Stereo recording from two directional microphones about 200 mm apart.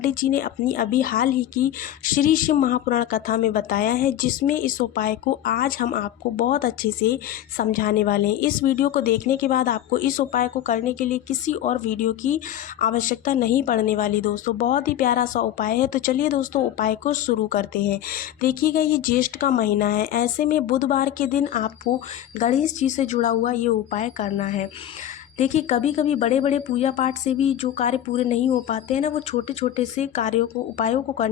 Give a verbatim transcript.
पंडित जी ने अपनी अभी हाल ही की श्री शिव महापुराण कथा में बताया है, जिसमें इस उपाय को आज हम आपको बहुत अच्छे से समझाने वाले हैं। इस वीडियो को देखने के बाद आपको इस उपाय को करने के लिए किसी और वीडियो की आवश्यकता नहीं पड़ने वाली दोस्तों। बहुत ही प्यारा सा उपाय है। तो चलिए दोस्तों उपाय को शुरू करते हैं। देखिएगा ये ज्येष्ठ का महीना है, ऐसे में बुधवार के दिन आपको गणेश जी से जुड़ा हुआ ये उपाय करना है। देखिए कभी कभी बड़े बड़े पूजा पाठ से भी जो कार्य पूरे नहीं हो पाते हैं ना, वो छोटे छोटे से कार्यों को उपायों को करने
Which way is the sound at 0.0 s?
45° left (ahead or behind).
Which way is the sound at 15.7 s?
45° left (ahead or behind).